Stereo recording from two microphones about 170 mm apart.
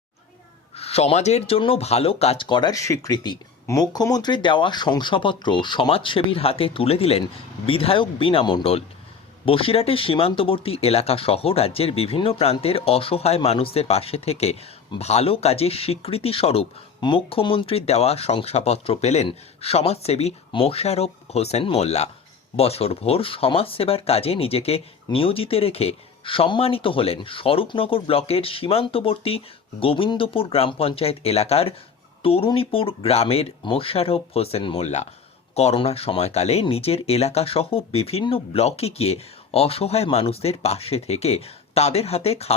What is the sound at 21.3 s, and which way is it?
Speech, 40° left (ahead or behind).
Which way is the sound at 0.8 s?
35° left (ahead or behind).